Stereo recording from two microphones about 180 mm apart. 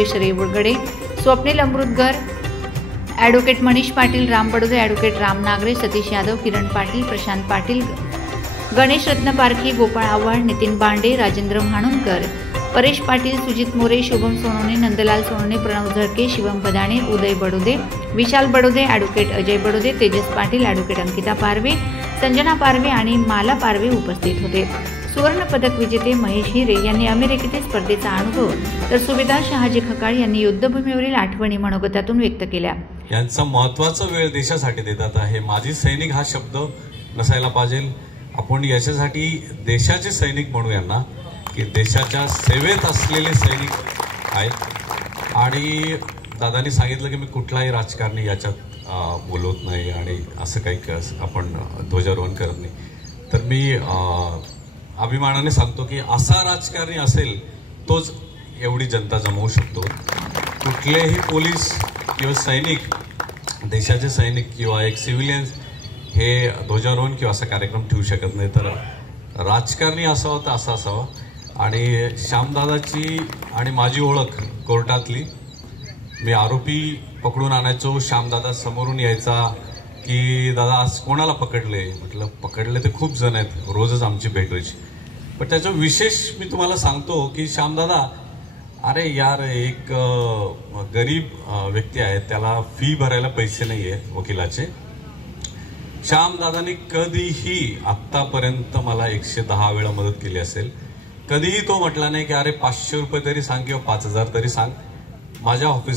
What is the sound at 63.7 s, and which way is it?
A man's voice, 45° right (ahead or behind).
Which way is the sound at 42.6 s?
45° right (ahead or behind).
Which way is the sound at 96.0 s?
45° right (ahead or behind).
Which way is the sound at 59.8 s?
45° left (ahead or behind).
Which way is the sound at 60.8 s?
45° right (ahead or behind).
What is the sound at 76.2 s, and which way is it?
A man's voice, 45° right (ahead or behind).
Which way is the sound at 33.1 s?
45° right (ahead or behind).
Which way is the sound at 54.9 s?
45° right (ahead or behind).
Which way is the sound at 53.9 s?
40° right (ahead or behind).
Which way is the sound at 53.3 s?
45° right (ahead or behind).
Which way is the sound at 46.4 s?
45° right (ahead or behind).